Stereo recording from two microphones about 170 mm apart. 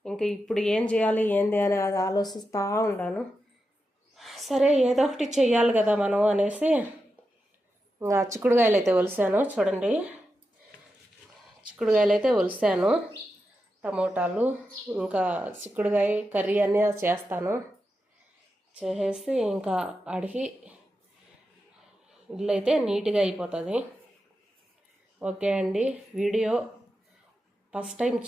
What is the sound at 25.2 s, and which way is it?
A woman's voice, 5° right (ahead or behind).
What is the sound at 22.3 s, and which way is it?
A woman's voice, 5° right (ahead or behind).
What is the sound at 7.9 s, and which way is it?
Speech, 20° right (ahead or behind).